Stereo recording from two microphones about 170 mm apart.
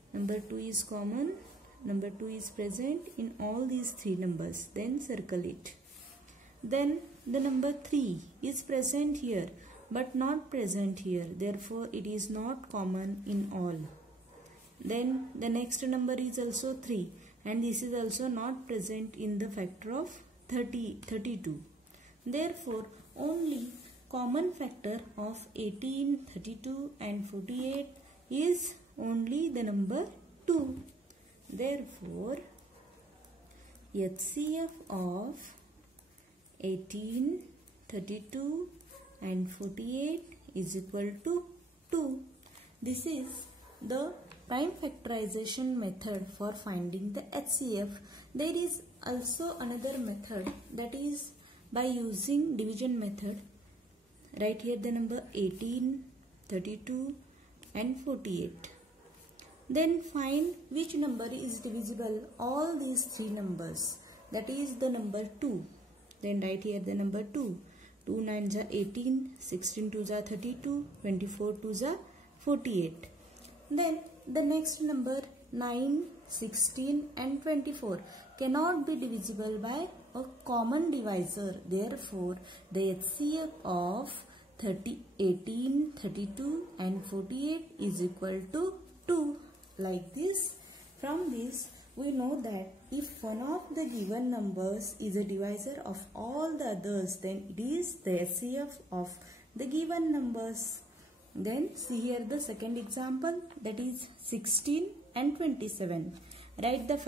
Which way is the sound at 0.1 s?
50° right (ahead or behind).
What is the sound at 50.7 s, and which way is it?
A woman's voice, 30° right (ahead or behind).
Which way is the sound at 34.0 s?
50° right (ahead or behind).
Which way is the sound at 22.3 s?
45° right (ahead or behind).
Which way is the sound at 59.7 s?
45° right (ahead or behind).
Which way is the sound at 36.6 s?
45° right (ahead or behind).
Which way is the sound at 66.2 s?
45° right (ahead or behind).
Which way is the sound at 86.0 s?
25° right (ahead or behind).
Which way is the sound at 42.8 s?
30° right (ahead or behind).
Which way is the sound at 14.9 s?
45° right (ahead or behind).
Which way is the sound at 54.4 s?
45° right (ahead or behind).